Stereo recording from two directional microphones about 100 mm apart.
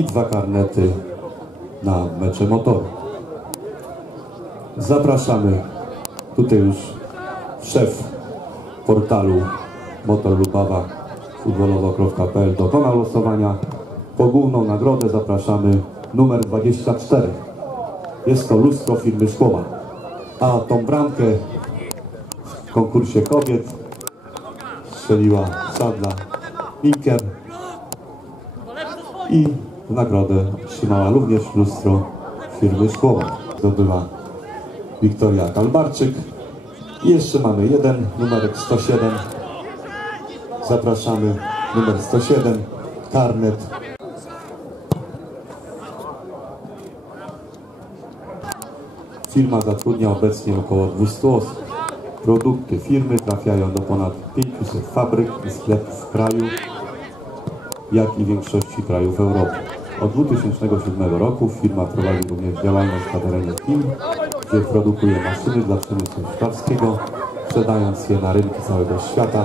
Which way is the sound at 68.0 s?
30° right (ahead or behind).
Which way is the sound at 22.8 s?
Centre (ahead or behind).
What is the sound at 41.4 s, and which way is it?
A man's voice, centre (ahead or behind).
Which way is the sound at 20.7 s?
20° right (ahead or behind).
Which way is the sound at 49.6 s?
30° right (ahead or behind).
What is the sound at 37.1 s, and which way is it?
A man's voice, 40° right (ahead or behind).